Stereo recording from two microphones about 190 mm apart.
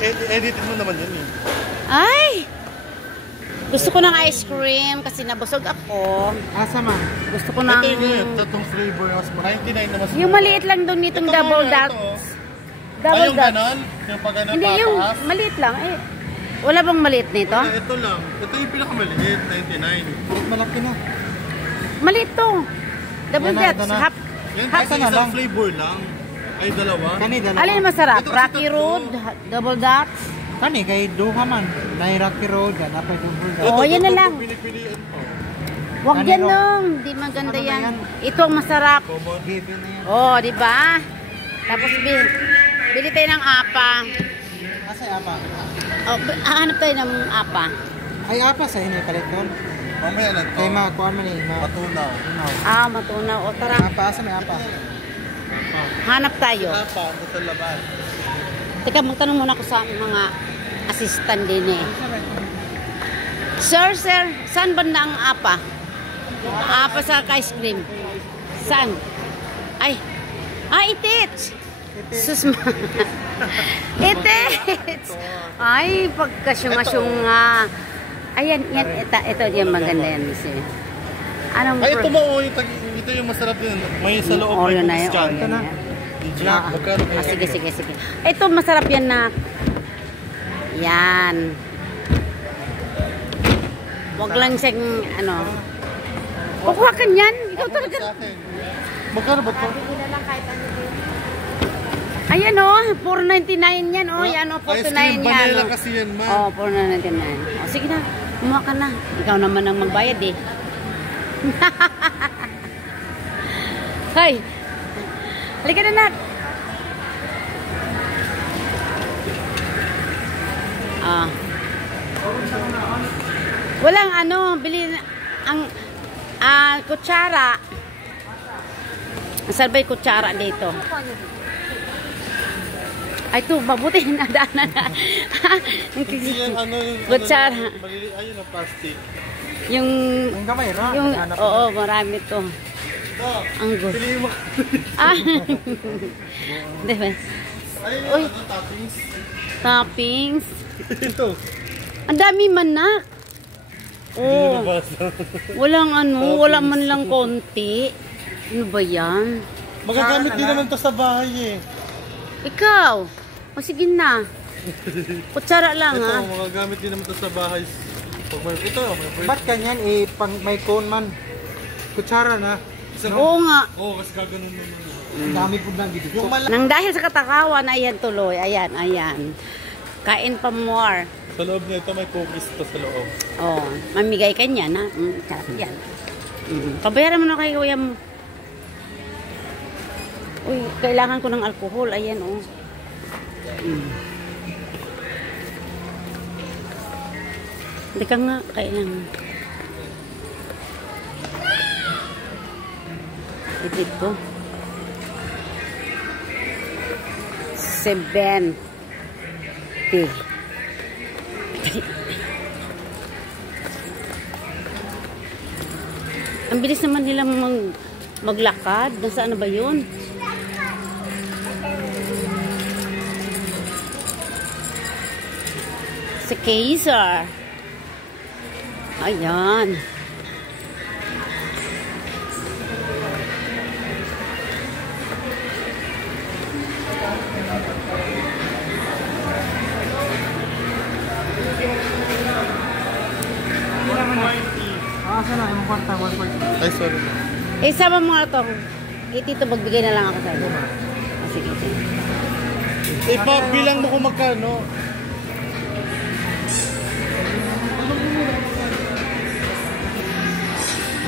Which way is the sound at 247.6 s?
20° right (ahead or behind).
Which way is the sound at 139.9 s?
35° right (ahead or behind).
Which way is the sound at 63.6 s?
20° right (ahead or behind).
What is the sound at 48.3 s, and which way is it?
Speech, 35° right (ahead or behind).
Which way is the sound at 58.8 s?
30° right (ahead or behind).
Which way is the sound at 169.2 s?
20° right (ahead or behind).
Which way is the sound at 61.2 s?
20° right (ahead or behind).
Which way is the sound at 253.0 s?
30° right (ahead or behind).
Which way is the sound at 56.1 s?
15° right (ahead or behind).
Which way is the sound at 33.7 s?
20° right (ahead or behind).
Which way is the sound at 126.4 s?
20° right (ahead or behind).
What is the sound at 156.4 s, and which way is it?
Speech, 20° right (ahead or behind).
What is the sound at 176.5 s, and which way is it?
A woman's voice, 5° right (ahead or behind).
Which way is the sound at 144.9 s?
25° right (ahead or behind).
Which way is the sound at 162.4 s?
5° right (ahead or behind).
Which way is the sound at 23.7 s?
25° right (ahead or behind).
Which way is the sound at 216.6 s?
25° right (ahead or behind).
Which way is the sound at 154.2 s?
20° right (ahead or behind).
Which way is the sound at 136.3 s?
30° right (ahead or behind).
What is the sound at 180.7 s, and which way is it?
A woman's voice, 15° right (ahead or behind).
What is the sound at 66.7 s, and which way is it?
A woman's voice, 25° right (ahead or behind).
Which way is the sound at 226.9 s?
30° right (ahead or behind).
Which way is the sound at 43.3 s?
Centre (ahead or behind).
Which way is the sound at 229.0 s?
30° right (ahead or behind).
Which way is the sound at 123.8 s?
20° right (ahead or behind).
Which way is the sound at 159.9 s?
30° right (ahead or behind).